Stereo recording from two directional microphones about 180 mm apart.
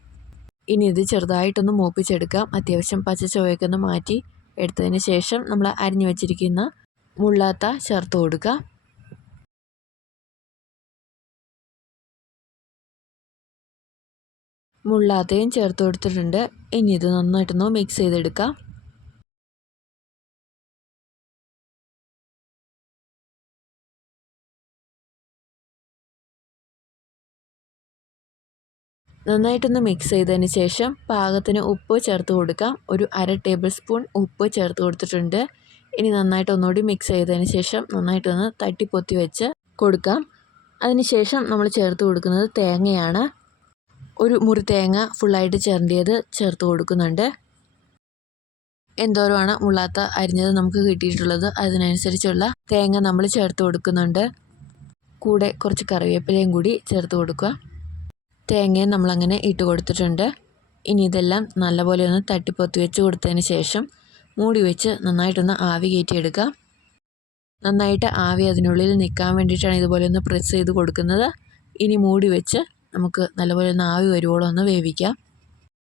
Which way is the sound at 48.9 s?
30° left (ahead or behind).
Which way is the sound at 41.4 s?
10° left (ahead or behind).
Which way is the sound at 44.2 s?
30° left (ahead or behind).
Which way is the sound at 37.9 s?
35° left (ahead or behind).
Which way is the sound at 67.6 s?
35° left (ahead or behind).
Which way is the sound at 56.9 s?
25° left (ahead or behind).